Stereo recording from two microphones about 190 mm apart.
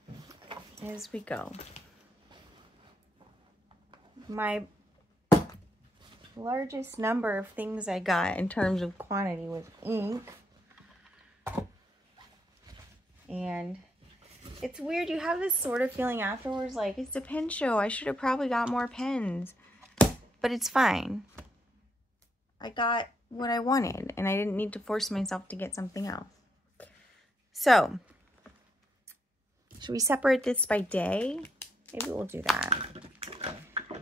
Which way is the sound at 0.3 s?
20° right (ahead or behind).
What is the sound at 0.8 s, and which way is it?
A woman's voice, centre (ahead or behind).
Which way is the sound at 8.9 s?
15° right (ahead or behind).